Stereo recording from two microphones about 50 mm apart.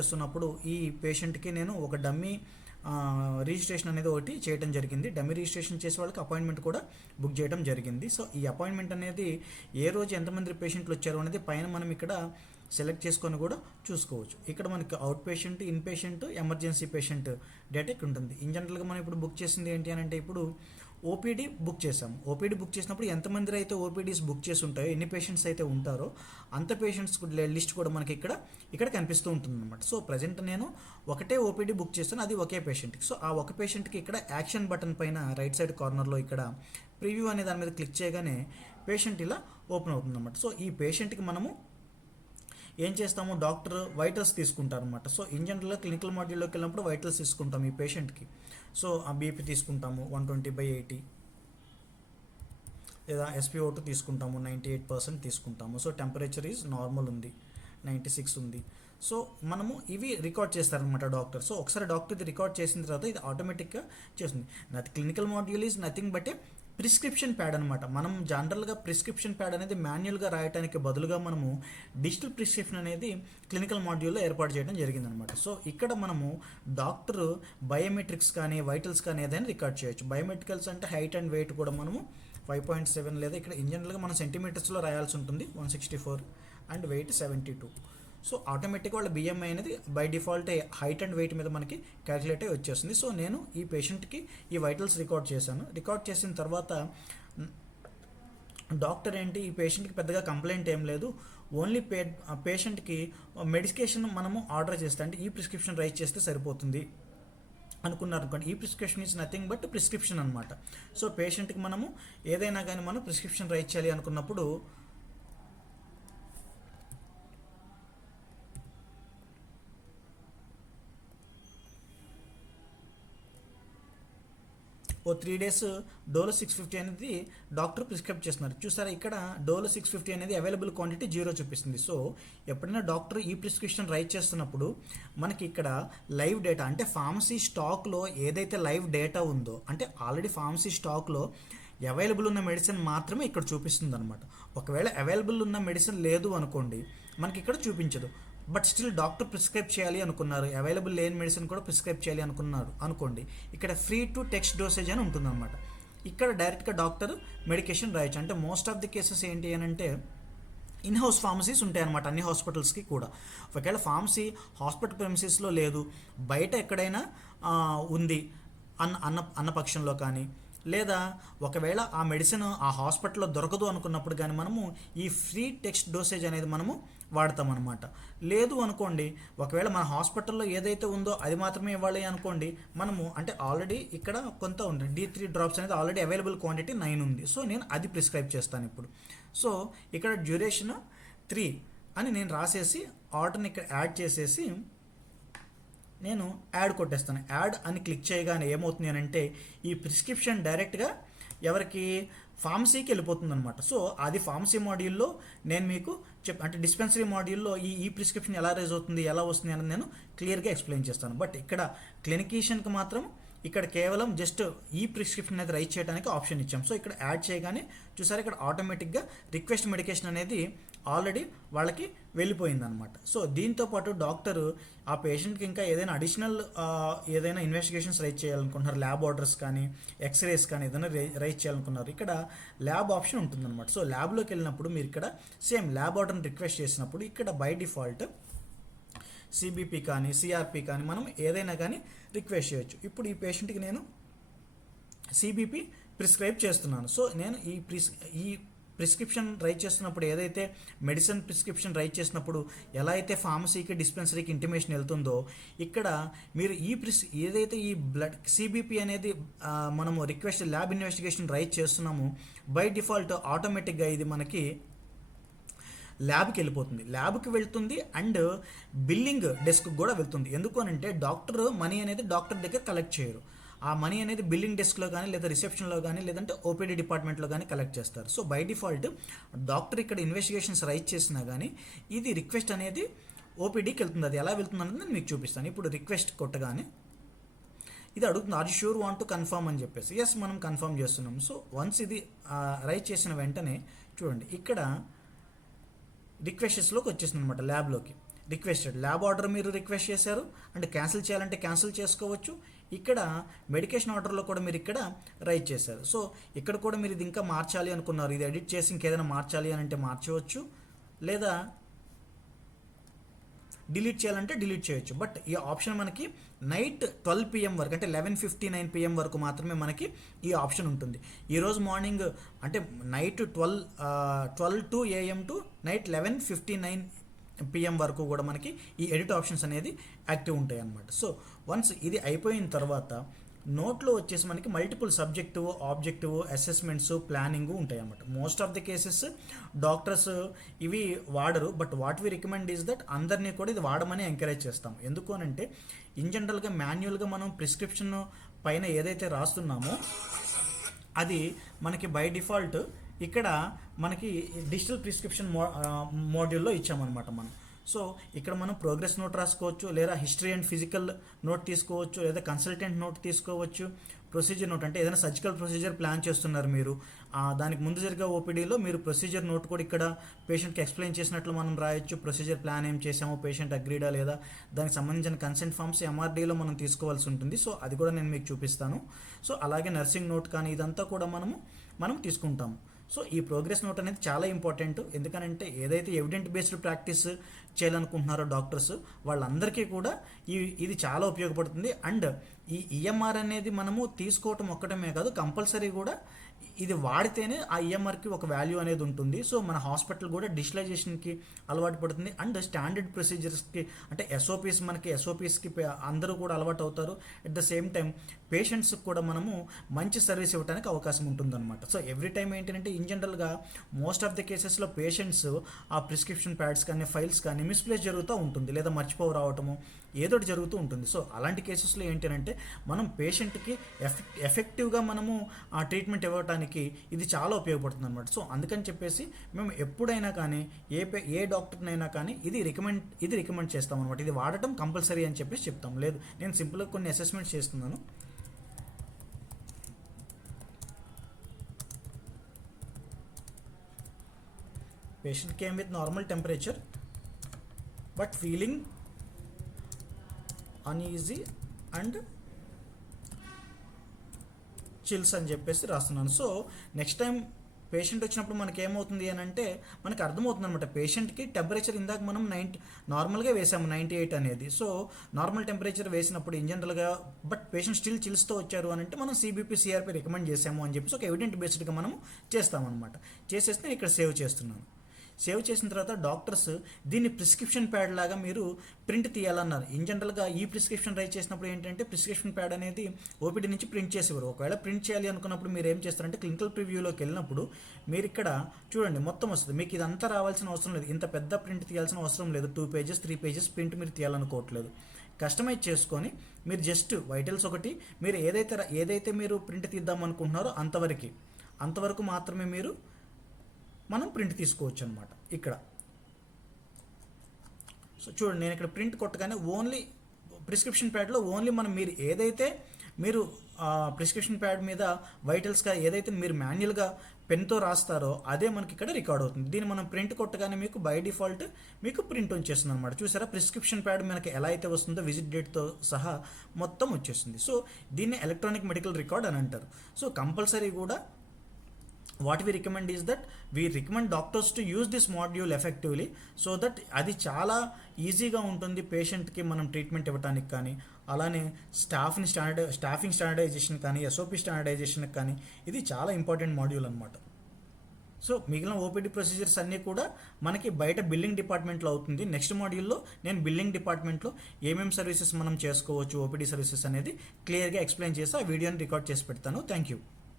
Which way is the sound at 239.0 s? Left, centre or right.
Centre.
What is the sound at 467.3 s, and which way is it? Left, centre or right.
Speech, centre.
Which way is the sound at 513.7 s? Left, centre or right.
Centre.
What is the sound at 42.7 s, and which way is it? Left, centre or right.
Speech, centre.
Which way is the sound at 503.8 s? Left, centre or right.
Centre.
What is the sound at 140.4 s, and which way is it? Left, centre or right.
A man's voice, centre.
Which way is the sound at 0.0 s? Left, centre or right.
Centre.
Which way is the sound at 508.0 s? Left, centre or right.
Centre.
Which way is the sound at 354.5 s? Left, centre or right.
Right.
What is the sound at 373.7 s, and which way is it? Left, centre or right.
Speech, centre.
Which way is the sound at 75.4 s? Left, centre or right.
Right.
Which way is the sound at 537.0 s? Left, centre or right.
Centre.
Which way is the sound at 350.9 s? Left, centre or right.
Centre.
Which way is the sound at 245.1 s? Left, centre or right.
Centre.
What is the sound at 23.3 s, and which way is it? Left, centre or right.
Speech, centre.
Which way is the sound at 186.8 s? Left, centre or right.
Centre.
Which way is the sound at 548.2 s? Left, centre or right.
Centre.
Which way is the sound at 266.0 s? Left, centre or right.
Centre.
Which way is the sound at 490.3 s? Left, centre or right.
Centre.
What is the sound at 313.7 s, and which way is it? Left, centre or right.
Speech, centre.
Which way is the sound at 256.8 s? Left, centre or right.
Centre.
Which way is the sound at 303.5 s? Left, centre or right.
Centre.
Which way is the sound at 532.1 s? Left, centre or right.
Centre.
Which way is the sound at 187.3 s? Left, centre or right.
Centre.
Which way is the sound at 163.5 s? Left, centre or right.
Centre.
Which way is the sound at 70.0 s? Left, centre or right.
Centre.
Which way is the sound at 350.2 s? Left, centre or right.
Right.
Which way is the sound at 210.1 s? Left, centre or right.
Centre.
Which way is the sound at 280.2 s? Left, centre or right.
Centre.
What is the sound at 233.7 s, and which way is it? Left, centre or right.
Speech, centre.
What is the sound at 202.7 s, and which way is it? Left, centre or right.
Speech, centre.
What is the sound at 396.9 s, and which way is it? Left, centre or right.
A man's voice, centre.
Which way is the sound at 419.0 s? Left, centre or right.
Right.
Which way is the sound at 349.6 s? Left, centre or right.
Right.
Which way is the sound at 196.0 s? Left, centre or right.
Centre.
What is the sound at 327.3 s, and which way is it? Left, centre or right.
Speech, centre.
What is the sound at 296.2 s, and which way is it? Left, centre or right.
Speech, centre.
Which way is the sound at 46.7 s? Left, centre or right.
Centre.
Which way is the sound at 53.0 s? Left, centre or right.
Centre.